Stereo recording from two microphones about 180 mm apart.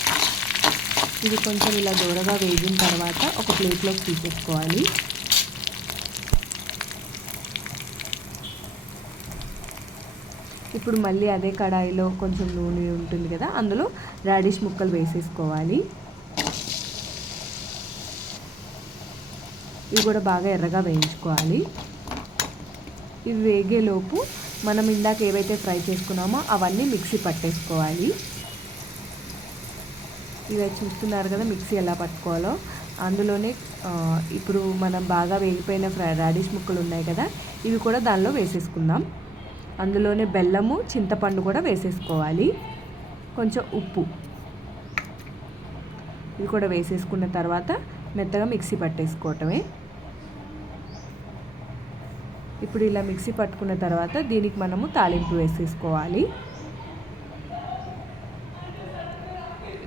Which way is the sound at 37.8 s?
15° right (ahead or behind).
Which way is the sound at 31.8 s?
20° right (ahead or behind).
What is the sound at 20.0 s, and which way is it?
Speech, 20° right (ahead or behind).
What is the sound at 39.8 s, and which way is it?
Speech, 15° right (ahead or behind).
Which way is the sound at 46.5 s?
15° right (ahead or behind).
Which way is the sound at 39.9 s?
15° right (ahead or behind).